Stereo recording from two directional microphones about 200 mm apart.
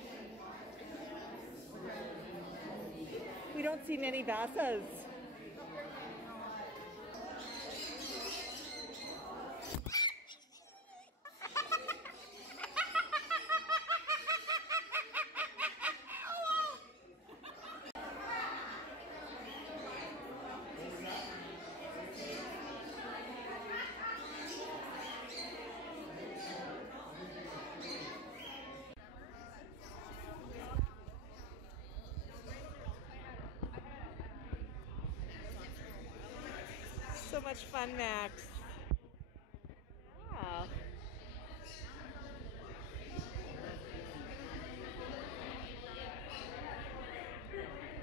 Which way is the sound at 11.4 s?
15° left (ahead or behind).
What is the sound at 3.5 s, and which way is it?
A woman's voice, 10° right (ahead or behind).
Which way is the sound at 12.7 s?
Centre (ahead or behind).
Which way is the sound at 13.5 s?
15° right (ahead or behind).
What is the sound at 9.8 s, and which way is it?
Rodents, 20° left (ahead or behind).